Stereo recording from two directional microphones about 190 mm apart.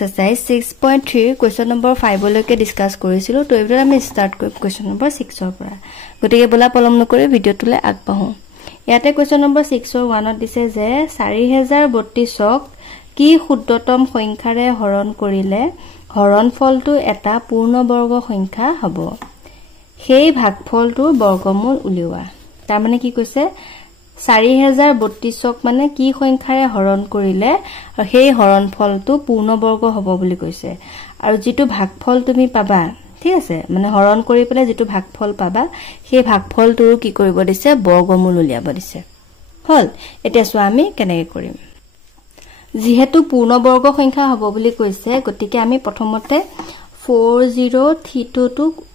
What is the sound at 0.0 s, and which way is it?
Speech, 35° left (ahead or behind).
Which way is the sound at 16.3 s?
30° left (ahead or behind).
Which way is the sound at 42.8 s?
30° left (ahead or behind).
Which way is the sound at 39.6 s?
30° left (ahead or behind).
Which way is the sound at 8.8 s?
35° left (ahead or behind).